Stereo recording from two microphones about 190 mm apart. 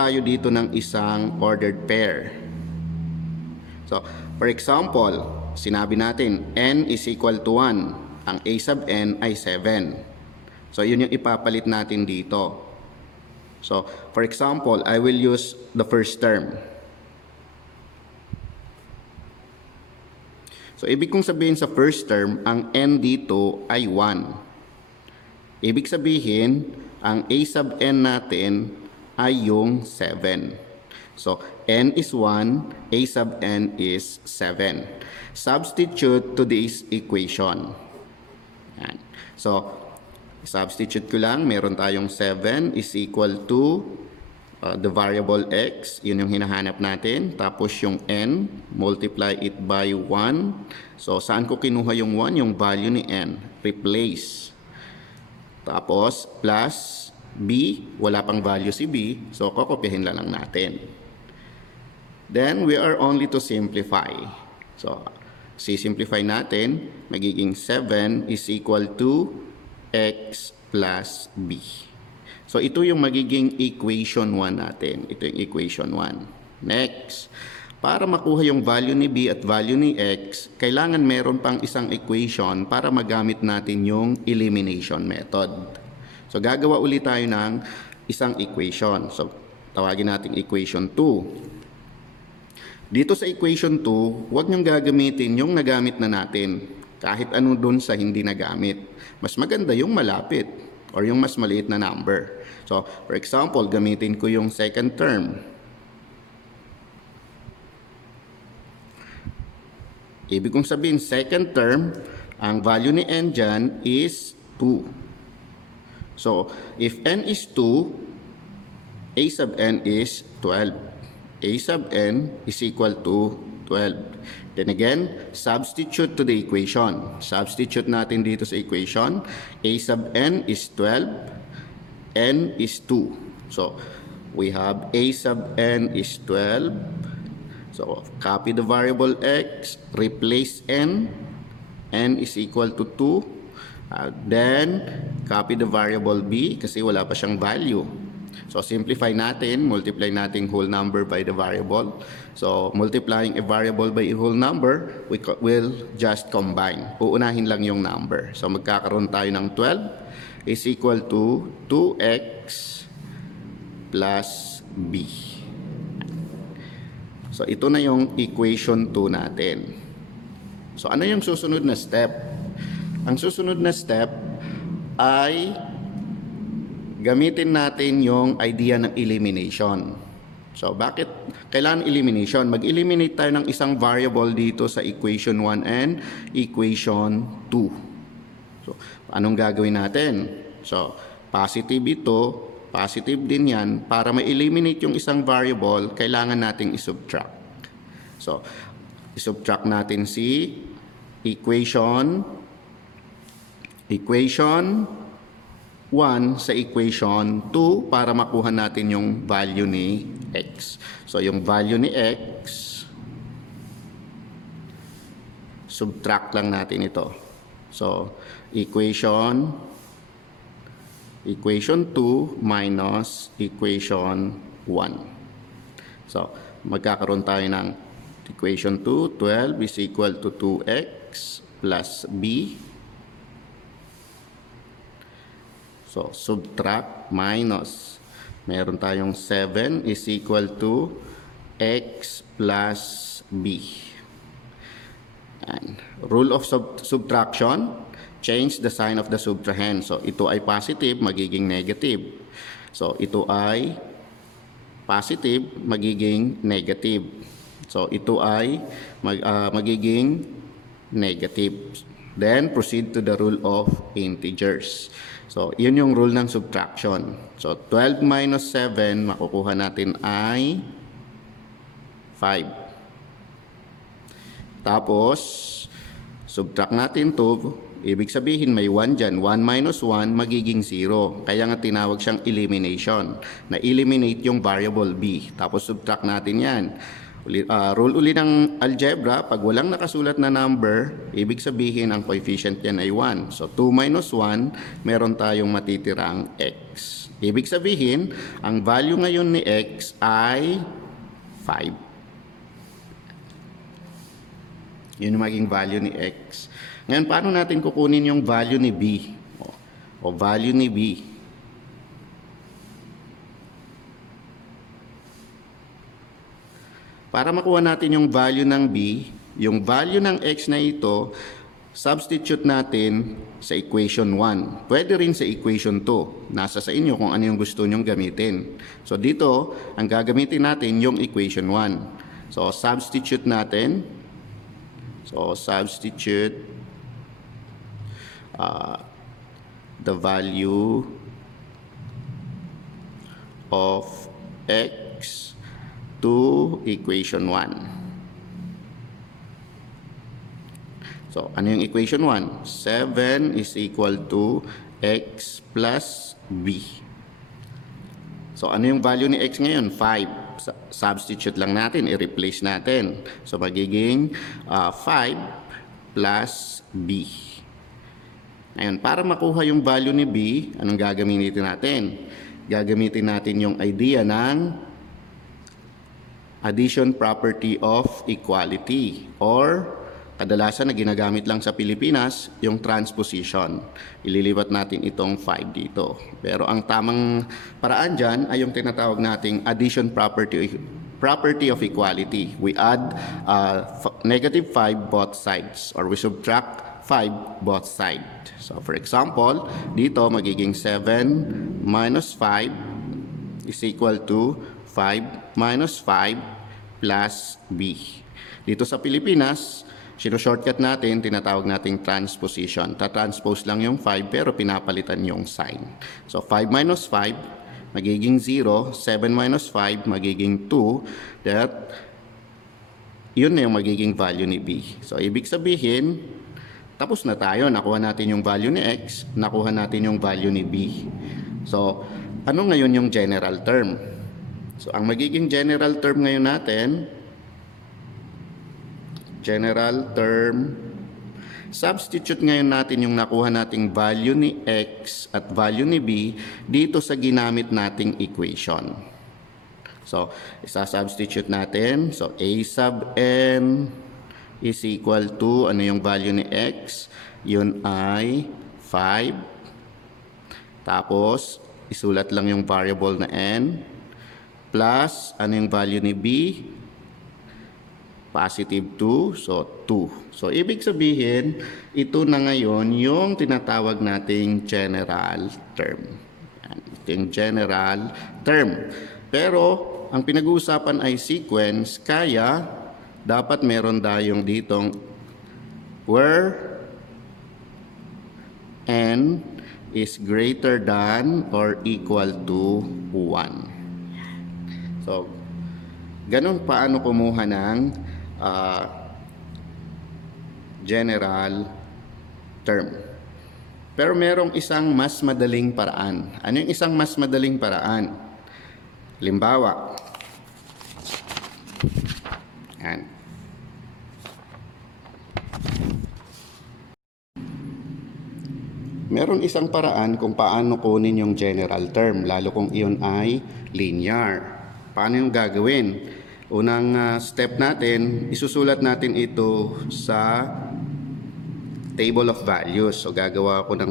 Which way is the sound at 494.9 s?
50° left (ahead or behind).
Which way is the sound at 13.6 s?
60° left (ahead or behind).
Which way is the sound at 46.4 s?
60° left (ahead or behind).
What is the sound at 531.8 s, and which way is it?
A man's voice, 60° left (ahead or behind).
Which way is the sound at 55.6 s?
60° left (ahead or behind).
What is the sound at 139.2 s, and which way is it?
Speech, 60° left (ahead or behind).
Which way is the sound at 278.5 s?
60° left (ahead or behind).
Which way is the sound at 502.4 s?
55° left (ahead or behind).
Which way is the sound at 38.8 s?
60° left (ahead or behind).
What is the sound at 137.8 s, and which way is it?
A man's voice, 60° left (ahead or behind).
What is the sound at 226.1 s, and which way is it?
Speech, 55° left (ahead or behind).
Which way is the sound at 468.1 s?
60° left (ahead or behind).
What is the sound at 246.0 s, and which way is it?
Speech, 60° left (ahead or behind).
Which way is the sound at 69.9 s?
60° left (ahead or behind).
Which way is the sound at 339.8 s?
60° left (ahead or behind).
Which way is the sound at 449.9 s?
55° left (ahead or behind).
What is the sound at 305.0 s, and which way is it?
A man's voice, 55° left (ahead or behind).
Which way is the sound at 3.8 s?
60° left (ahead or behind).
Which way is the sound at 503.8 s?
55° left (ahead or behind).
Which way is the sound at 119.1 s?
60° left (ahead or behind).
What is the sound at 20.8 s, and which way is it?
Speech, 60° left (ahead or behind).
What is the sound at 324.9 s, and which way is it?
A man's voice, 55° left (ahead or behind).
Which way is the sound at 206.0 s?
60° left (ahead or behind).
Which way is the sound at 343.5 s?
60° left (ahead or behind).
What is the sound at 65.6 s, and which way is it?
A man's voice, 55° left (ahead or behind).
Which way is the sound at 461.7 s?
60° left (ahead or behind).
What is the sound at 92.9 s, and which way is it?
A man's voice, 60° left (ahead or behind).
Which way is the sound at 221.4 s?
60° left (ahead or behind).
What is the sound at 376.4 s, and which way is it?
Speech, 55° left (ahead or behind).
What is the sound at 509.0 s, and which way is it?
A man's voice, 60° left (ahead or behind).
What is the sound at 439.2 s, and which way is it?
Speech, 55° left (ahead or behind).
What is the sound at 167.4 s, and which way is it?
A man's voice, 60° left (ahead or behind).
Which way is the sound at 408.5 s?
60° left (ahead or behind).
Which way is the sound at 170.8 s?
55° left (ahead or behind).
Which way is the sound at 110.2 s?
60° left (ahead or behind).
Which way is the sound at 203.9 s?
60° left (ahead or behind).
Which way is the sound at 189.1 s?
55° left (ahead or behind).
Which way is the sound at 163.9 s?
60° left (ahead or behind).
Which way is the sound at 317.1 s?
55° left (ahead or behind).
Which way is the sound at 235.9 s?
55° left (ahead or behind).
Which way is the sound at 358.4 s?
55° left (ahead or behind).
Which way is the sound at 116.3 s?
60° left (ahead or behind).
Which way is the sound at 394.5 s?
60° left (ahead or behind).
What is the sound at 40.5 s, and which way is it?
Speech, 60° left (ahead or behind).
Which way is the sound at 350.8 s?
60° left (ahead or behind).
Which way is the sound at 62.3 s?
55° left (ahead or behind).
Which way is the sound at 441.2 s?
55° left (ahead or behind).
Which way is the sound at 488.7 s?
60° left (ahead or behind).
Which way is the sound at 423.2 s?
60° left (ahead or behind).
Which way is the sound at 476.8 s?
60° left (ahead or behind).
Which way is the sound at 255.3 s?
60° left (ahead or behind).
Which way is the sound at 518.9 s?
35° left (ahead or behind).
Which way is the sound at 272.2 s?
60° left (ahead or behind).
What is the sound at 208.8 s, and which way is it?
Speech, 55° left (ahead or behind).